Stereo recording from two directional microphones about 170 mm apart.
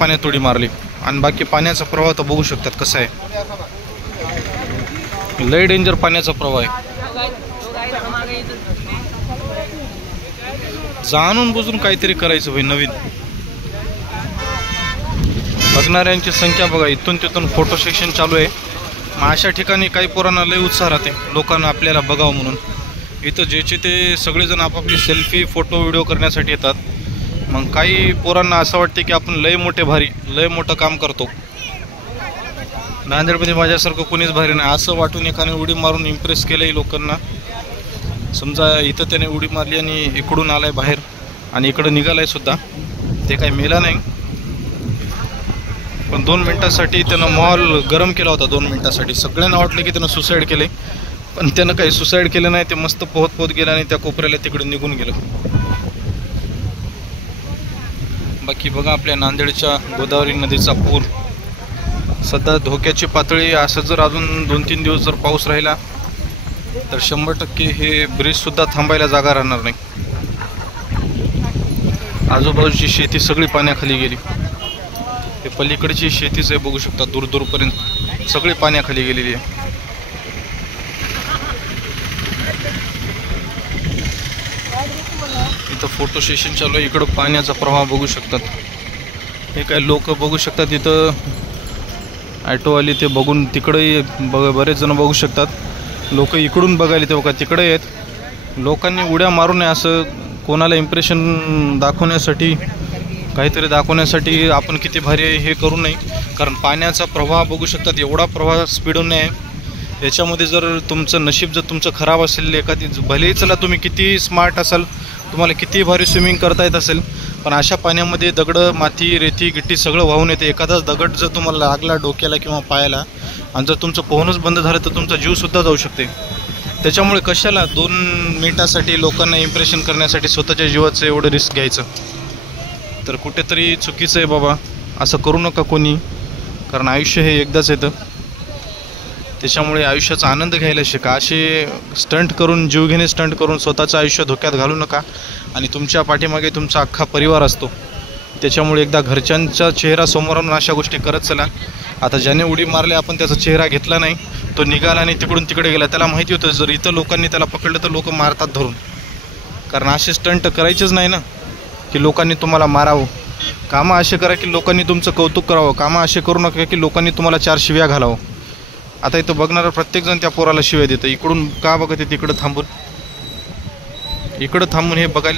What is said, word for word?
पाण्यात उडी मारली आणि बाकी पाण्याचा प्रवाह तर बघू शकतात कसा आहे, लय डेंजर पाण्याचा प्रवाह आहे. जाणून बुजून काहीतरी करायचं भाई नवीन. बघणाऱ्यांची संख्या बघा, इथून तिथून फोटो सेक्शन चालू आहे. मग अशा ठिकाणी काही पोरांना लय उत्साह राहते लोकांना आपल्याला बघावं म्हणून. इथं ज्याचे ते सगळेजण आपापली सेल्फी फोटो व्हिडिओ करण्यासाठी येतात. मग काही पोरांना असं वाटते की आपण लय मोठे भारी लय मोठं काम करतो, नांदेडमध्ये माझ्यासारखं कोणीच भारी नाही असं वाटून एकाने उडी मारून इम्प्रेस केलंय लोकांना. समजा इथं त्याने उडी मारली आणि इकडून आलाय बाहेर आणि इकडं निघालाय सुद्धा, ते काही मेला नाही. पण दोन मिनटासाठी त्यानं माहोल गरम केला होता. दोन मिनटासाठी सगळ्यांना वाटलं की त्यानं सुसाईड केले, पण त्यानं काही सुसाईड केलं नाही. ते मस्त पोहत पोहत गेलं आणि त्या कोपऱ्याला तिकडे निघून गेलं. बाकी बघा आपल्या नांदेडच्या गोदावरी नदीचा पूर सध्या धोक्याची पातळी. असं जर अजून दोन तीन दिवस जर पाऊस राहिला तर शंभर टक्के हे ब्रिजसुद्धा थांबायला जागा राहणार नाही. आजूबाजूची शेती सगळी पाण्याखाली गेली. हे पलीकडची शेतीच आहे बघू शकता, दूर दूरपर्यंत सगळी पाण्याखाली गेलेली आहे. इथं फोटो सेशन चालू आहे. इकडं पाण्याचा प्रवाह बघू शकतात. हे काय लोक बघू शकतात. इथं ॲटोवाली ते बघून तिकडे बघ बरेच जण बघू शकतात. लोक इकडून बघायला ते बघा तिकडे आहेत. लोकांनी उड्या मारू नये असं कोणाला इम्प्रेशन दाखवण्यासाठी, काहीतरी दाखवण्यासाठी आपण किती भारी आहे हे करू नये. कारण पाण्याचा प्रवाह बघू शकतात, एवढा प्रवाह स्पीडून आहे. याच्यामध्ये जर तुमचं नशीब जर तुमचं खराब असेल, एखादी भलेही चला तुम्ही किती स्मार्ट असाल, तुम्हाला किती भारी स्विमिंग करता येत असेल, पण अशा पाण्यामध्ये दगडं माती रेती गिट्टी सगळं वाहून येते. एखादाच दगड जर तुम्हाला लागला डोक्याला किंवा पायाला आणि जर तुमचं पोहणंच बंद झालं तर तुमचा जीवसुद्धा जाऊ शकते. त्याच्यामुळे कशाला दोन मिनिटासाठी लोकांना इम्प्रेशन करण्यासाठी स्वतःच्या जीवाचं एवढं रिस्क घ्यायचं, तर कुठेतरी चुकीचं आहे बाबा. असं करू नका कोणी, कारण आयुष्य हे एकदाच येतं. त्याच्यामुळे आयुष्याचा आनंद घ्यायला शिका. असे स्टंट करून जीवघेणे स्टंट करून स्वतःचं आयुष्य धोक्यात घालू नका. आणि तुमच्या पाठीमागे तुमचा अख्खा परिवार असतो, त्याच्यामुळे एकदा घरच्यांचा चेहरा समोर आणून अशा गोष्टी करत चला. आता ज्याने उडी मारली आपण त्याचा चेहरा घेतला नाही, तो निघाला आणि तिकडून तिकडे गेला. त्याला माहिती होतं जर इथं लोकांनी त्याला पकडलं तर लोक मारतात धरून, कारण असे स्टंट करायचेच नाही ना की लोकांनी तुम्हाला मारावं. कामं असे करा की लोकांनी तुमचं कौतुक करावं. कामं असे करू नका की लोकांनी तुम्हाला चार शिव्या घालावं. आता इथं बघणारा प्रत्येकजण त्या पोराला शिव्या देतं. इकडून का बघत आहे तिकडं थांबून, इकडं थांबून हे बघायला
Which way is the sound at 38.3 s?
10° right (ahead or behind).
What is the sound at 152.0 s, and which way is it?
Speech, 10° right (ahead or behind).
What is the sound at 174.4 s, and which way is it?
Speech, 5° left (ahead or behind).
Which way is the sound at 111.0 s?
5° right (ahead or behind).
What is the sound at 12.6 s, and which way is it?
Speech, 30° right (ahead or behind).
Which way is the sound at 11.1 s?
10° right (ahead or behind).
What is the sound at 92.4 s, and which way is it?
Speech, 10° right (ahead or behind).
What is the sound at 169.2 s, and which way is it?
Speech, 5° left (ahead or behind).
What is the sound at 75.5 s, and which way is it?
Speech, 5° right (ahead or behind).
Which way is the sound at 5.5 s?
Centre (ahead or behind).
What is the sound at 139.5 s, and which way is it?
Speech, centre (ahead or behind).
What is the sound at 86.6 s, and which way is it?
Speech, 10° right (ahead or behind).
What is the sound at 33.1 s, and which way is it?
A man's voice, 10° right (ahead or behind).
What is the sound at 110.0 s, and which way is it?
Speech, 15° right (ahead or behind).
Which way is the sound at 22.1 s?
15° right (ahead or behind).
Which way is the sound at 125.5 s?
10° left (ahead or behind).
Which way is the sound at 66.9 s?
15° right (ahead or behind).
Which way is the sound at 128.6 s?
10° right (ahead or behind).